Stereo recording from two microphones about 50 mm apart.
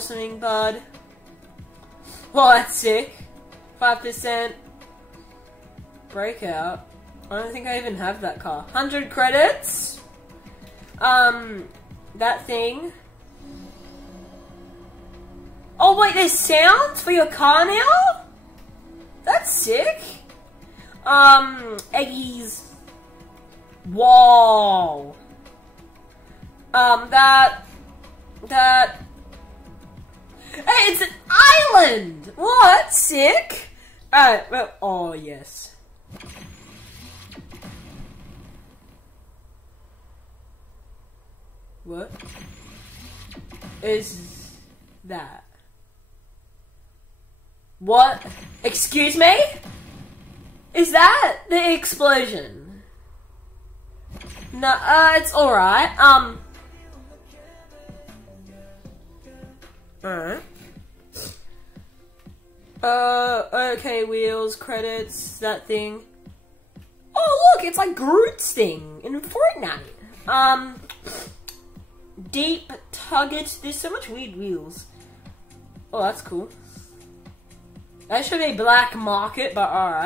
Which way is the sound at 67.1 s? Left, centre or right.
Left.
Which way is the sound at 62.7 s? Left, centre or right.
Left.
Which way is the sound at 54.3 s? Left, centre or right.
Left.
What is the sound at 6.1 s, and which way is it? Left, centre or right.
A woman's voice, left.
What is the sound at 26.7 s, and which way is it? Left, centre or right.
Speech, left.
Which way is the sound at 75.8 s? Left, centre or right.
Left.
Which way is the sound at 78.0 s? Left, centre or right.
Left.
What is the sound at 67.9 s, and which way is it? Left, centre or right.
Speech, left.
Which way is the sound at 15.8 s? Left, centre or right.
Left.